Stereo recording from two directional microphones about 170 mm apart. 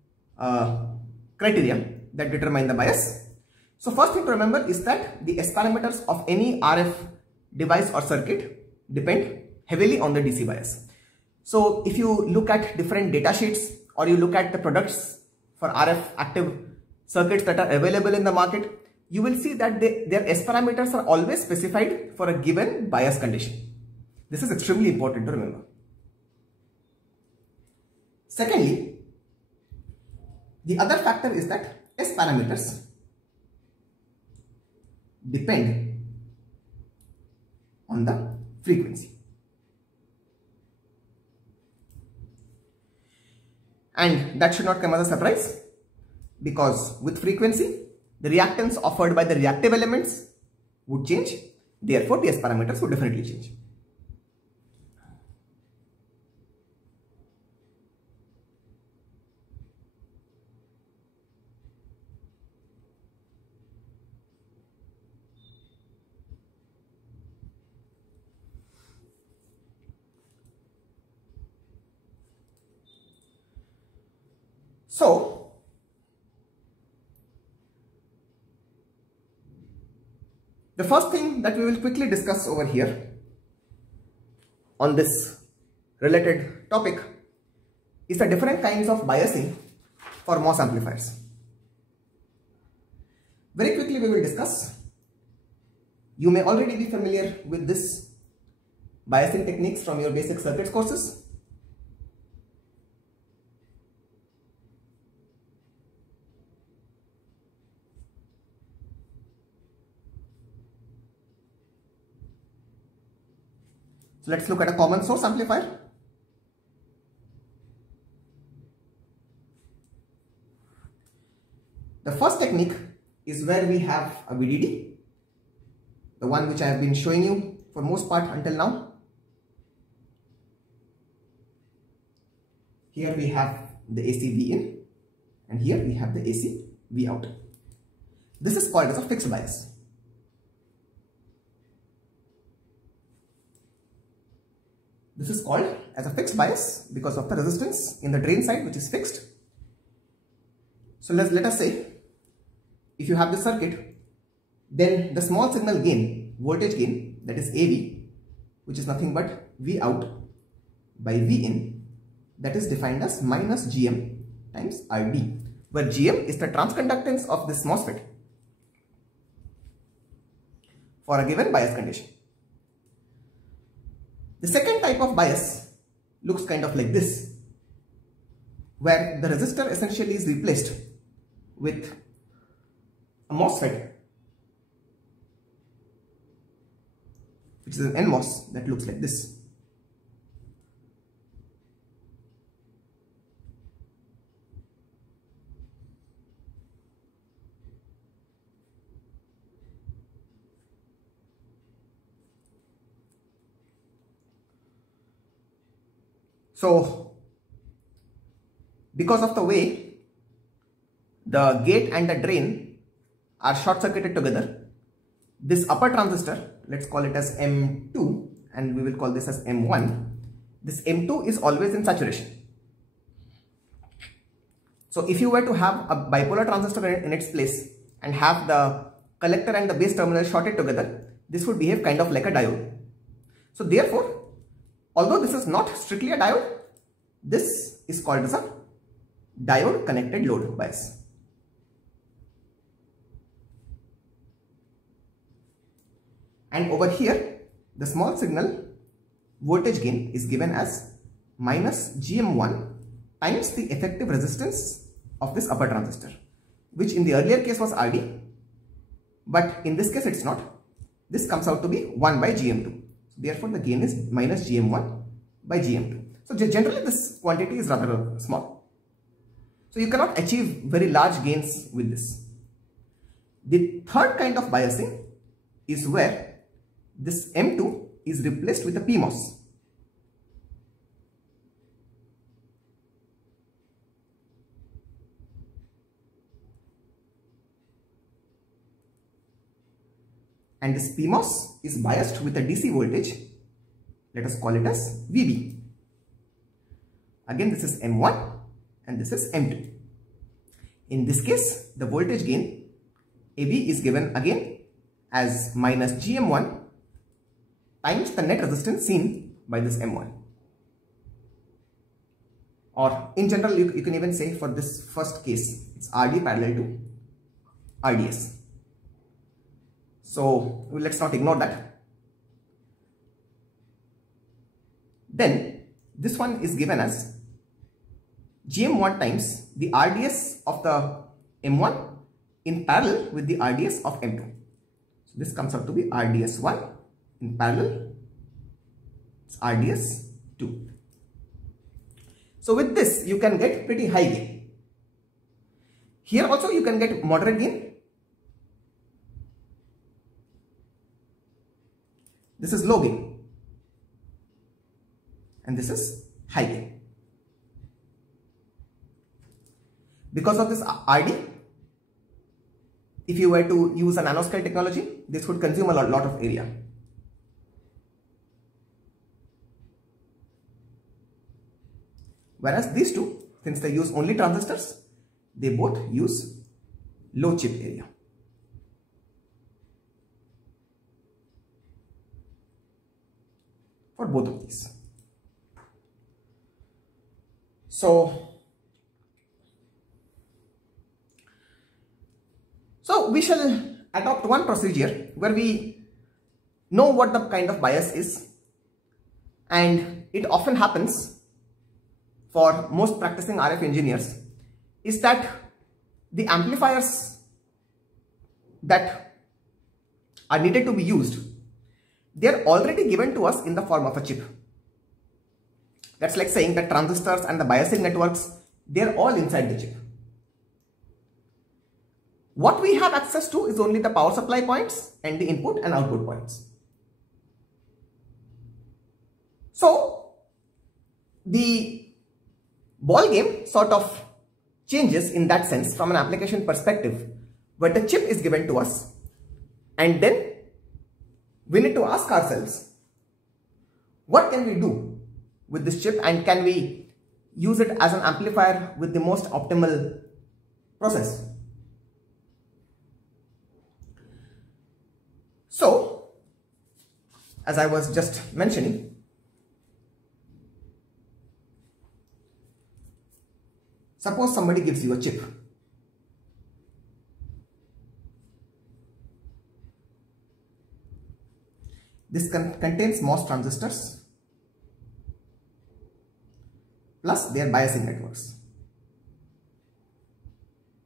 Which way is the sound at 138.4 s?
25° right (ahead or behind).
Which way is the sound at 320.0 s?
15° right (ahead or behind).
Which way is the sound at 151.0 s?
25° right (ahead or behind).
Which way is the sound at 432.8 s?
5° right (ahead or behind).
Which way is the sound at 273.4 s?
15° right (ahead or behind).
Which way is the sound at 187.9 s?
20° right (ahead or behind).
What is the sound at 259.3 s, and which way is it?
Speech, 15° right (ahead or behind).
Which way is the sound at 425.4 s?
20° right (ahead or behind).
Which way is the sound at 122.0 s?
25° right (ahead or behind).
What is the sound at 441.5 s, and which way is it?
Speech, 5° right (ahead or behind).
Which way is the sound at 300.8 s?
15° right (ahead or behind).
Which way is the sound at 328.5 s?
10° right (ahead or behind).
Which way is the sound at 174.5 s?
25° right (ahead or behind).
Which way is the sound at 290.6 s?
10° right (ahead or behind).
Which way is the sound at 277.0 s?
10° right (ahead or behind).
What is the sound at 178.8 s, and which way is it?
Speech, 20° right (ahead or behind).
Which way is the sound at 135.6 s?
30° right (ahead or behind).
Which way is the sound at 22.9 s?
5° right (ahead or behind).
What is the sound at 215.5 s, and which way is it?
Speech, 5° right (ahead or behind).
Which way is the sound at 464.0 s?
25° right (ahead or behind).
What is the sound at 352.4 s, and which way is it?
Speech, 20° right (ahead or behind).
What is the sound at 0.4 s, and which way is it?
A woman's voice, 5° right (ahead or behind).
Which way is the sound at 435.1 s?
5° right (ahead or behind).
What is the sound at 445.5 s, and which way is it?
A man's voice, 10° right (ahead or behind).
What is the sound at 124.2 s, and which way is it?
Speech, 30° right (ahead or behind).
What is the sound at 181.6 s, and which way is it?
Speech, 20° right (ahead or behind).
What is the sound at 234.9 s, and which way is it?
Speech, 10° right (ahead or behind).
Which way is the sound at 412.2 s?
5° right (ahead or behind).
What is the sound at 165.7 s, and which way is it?
Speech, 10° right (ahead or behind).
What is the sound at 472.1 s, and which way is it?
Speech, 25° right (ahead or behind).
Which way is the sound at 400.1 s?
5° right (ahead or behind).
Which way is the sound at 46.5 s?
15° right (ahead or behind).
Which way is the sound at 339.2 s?
10° right (ahead or behind).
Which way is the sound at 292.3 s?
15° right (ahead or behind).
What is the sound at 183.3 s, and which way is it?
Speech, 35° right (ahead or behind).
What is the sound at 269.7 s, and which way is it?
Speech, 10° right (ahead or behind).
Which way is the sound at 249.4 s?
20° right (ahead or behind).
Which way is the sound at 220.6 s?
10° right (ahead or behind).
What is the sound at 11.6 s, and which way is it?
A woman's voice, 15° right (ahead or behind).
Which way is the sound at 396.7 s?
10° right (ahead or behind).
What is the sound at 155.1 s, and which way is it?
Speech, 25° right (ahead or behind).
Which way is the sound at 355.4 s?
20° right (ahead or behind).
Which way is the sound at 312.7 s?
20° right (ahead or behind).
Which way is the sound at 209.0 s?
10° right (ahead or behind).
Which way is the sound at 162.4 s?
25° right (ahead or behind).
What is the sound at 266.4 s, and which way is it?
Speech, 15° right (ahead or behind).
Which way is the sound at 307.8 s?
15° right (ahead or behind).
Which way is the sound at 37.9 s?
20° right (ahead or behind).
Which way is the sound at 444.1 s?
15° right (ahead or behind).